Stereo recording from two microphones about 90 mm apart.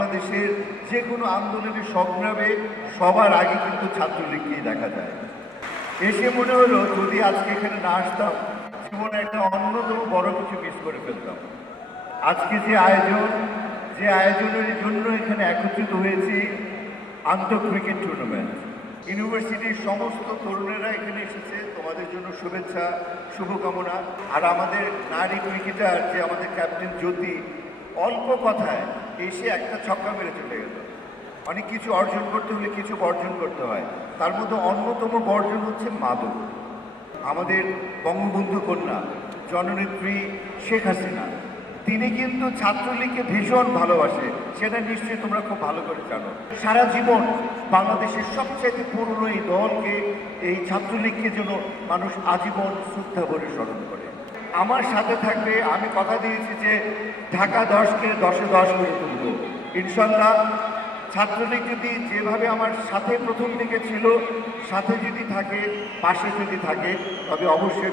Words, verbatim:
বাংলাদেশের যে কোনো আন্দোলনের সংগ্রামে সবার আগে কিন্তু ছাত্রলীগকেই দেখা যায়। এসে মনে হলো যদি আজকে এখানে না আসতাম জীবনে একটা অন্যতম বড় কিছু মিস করে ফেলতাম। আজকে যে আয়োজন, যে আয়োজনের জন্য এখানে একত্রিত হয়েছি, আন্তঃ ক্রিকেট টুর্নামেন্ট, ইউনিভার্সিটির সমস্ত তরুণেরা এখানে এসেছে, তোমাদের জন্য শুভেচ্ছা, শুভকামনা। আর আমাদের নারী ক্রিকেটার যে আমাদের ক্যাপ্টেন জ্যোতি অল্প কথায় এসে একটা ছক্কা মেরে চলে গেল। অনেক কিছু অর্জন করতে হলে কিছু বর্জন করতে হয়, তার মধ্যে অন্যতম বর্জন হচ্ছে মাদক। আমাদের বঙ্গবন্ধু কন্যা জননেত্রী শেখ হাসিনা তিনি কিন্তু ছাত্রলীগকে ভীষণ ভালোবাসে, সেটা নিশ্চয়ই তোমরা খুব ভালো করে জানো। সারা জীবন বাংলাদেশের সবচেয়ে পুরনো এই দলকে, এই ছাত্রলীগকে যেন মানুষ আজীবন শ্রদ্ধা ভরে স্মরণ করে। আমার সাথে থাকবে, আমি কথা দিয়েছি যে ঢাকা দশকে দশে দশ করে তুলব ইনশাল্লাহ। ছাত্রলীগ যদি যেভাবে আমার সাথে প্রথম দিকে ছিল, সাথে যদি থাকে, পাশে যদি থাকে, তবে অবশ্যই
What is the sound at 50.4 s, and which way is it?
A man's voice, 15° left (ahead or behind).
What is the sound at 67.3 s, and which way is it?
A man's voice, 15° left (ahead or behind).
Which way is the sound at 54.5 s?
15° left (ahead or behind).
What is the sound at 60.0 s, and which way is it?
A man's voice, 15° left (ahead or behind).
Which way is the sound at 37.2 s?
15° left (ahead or behind).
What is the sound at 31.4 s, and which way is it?
A man's voice, 20° left (ahead or behind).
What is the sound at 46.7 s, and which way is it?
A man's voice, 15° left (ahead or behind).